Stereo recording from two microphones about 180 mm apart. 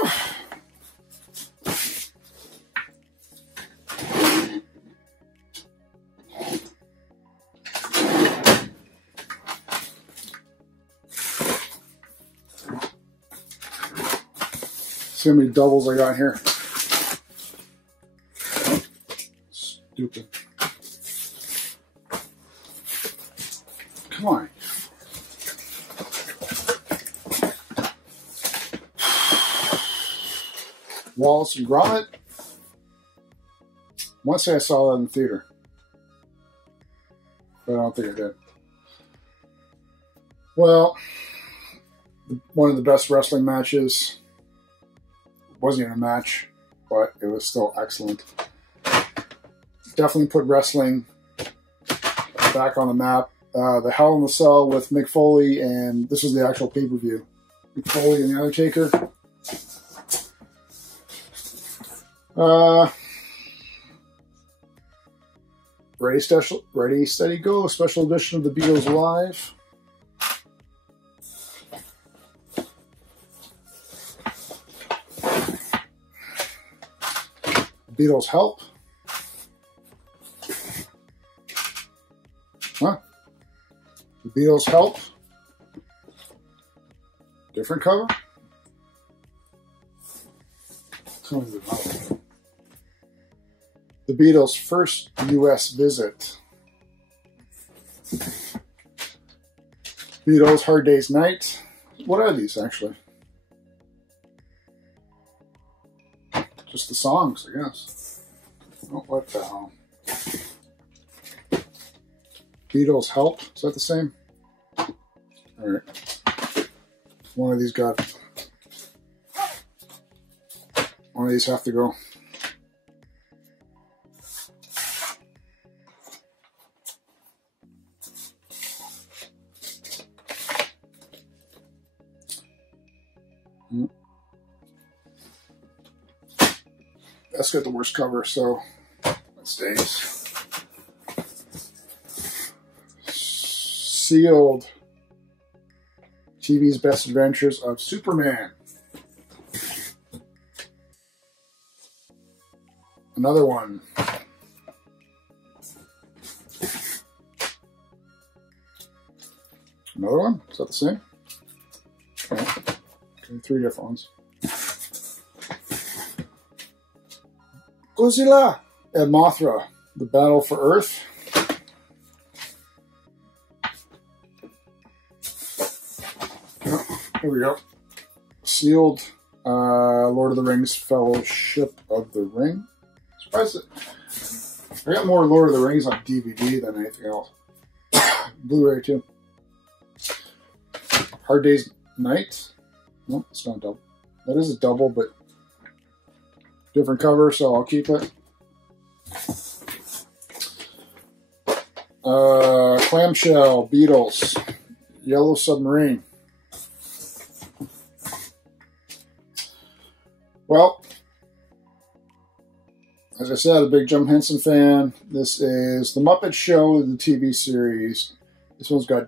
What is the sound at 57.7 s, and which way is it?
Speech, centre (ahead or behind).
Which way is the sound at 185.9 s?
20° right (ahead or behind).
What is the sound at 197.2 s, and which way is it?
Speech, 20° right (ahead or behind).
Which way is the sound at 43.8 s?
15° right (ahead or behind).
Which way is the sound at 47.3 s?
15° right (ahead or behind).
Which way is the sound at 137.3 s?
25° right (ahead or behind).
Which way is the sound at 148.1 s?
5° right (ahead or behind).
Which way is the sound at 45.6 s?
15° right (ahead or behind).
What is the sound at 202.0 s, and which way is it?
Speech, 20° right (ahead or behind).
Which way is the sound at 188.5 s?
Centre (ahead or behind).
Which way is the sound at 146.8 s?
20° right (ahead or behind).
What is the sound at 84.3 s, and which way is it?
Speech, 20° right (ahead or behind).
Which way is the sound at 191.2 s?
20° right (ahead or behind).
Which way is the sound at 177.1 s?
20° right (ahead or behind).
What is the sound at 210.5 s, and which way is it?
Speech, centre (ahead or behind).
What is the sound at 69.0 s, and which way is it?
Speech, 15° right (ahead or behind).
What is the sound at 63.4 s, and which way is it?
Music, 15° right (ahead or behind).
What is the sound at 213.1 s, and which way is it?
Speech, 15° right (ahead or behind).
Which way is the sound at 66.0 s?
20° right (ahead or behind).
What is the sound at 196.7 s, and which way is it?
Speech, 20° right (ahead or behind).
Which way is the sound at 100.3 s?
15° right (ahead or behind).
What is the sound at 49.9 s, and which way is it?
Speech, 15° right (ahead or behind).